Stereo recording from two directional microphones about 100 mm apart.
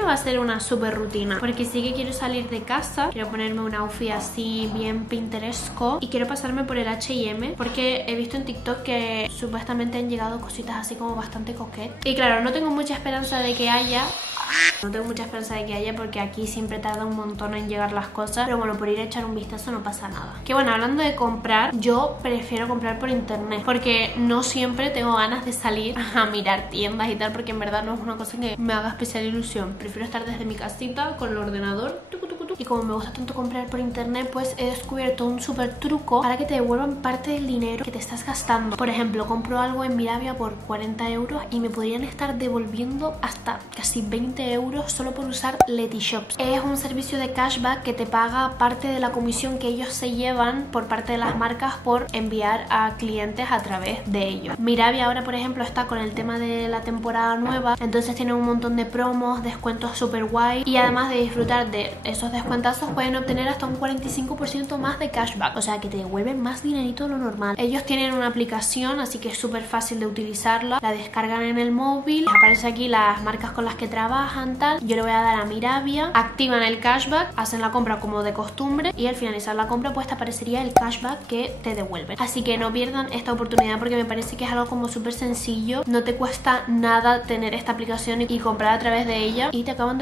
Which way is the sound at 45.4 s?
5° left (ahead or behind).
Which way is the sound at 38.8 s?
5° left (ahead or behind).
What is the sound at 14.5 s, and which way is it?
A woman's voice, centre (ahead or behind).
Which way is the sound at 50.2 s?
5° left (ahead or behind).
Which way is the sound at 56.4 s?
5° left (ahead or behind).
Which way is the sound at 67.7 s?
5° left (ahead or behind).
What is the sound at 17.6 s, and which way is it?
A woman's voice, 5° left (ahead or behind).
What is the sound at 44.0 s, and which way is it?
A woman's voice, 10° left (ahead or behind).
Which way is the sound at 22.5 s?
5° left (ahead or behind).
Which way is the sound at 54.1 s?
Centre (ahead or behind).